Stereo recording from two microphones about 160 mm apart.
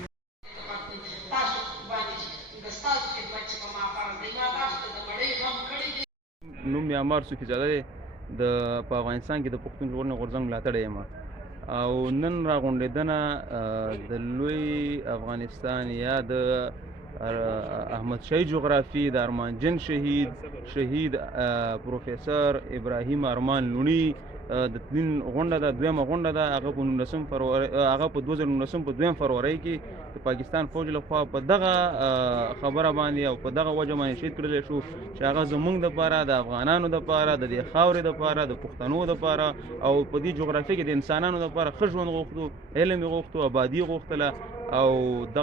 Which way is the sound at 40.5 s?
30° right (ahead or behind).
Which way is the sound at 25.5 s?
35° right (ahead or behind).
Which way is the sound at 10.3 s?
35° right (ahead or behind).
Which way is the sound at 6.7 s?
30° right (ahead or behind).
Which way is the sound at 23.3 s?
25° right (ahead or behind).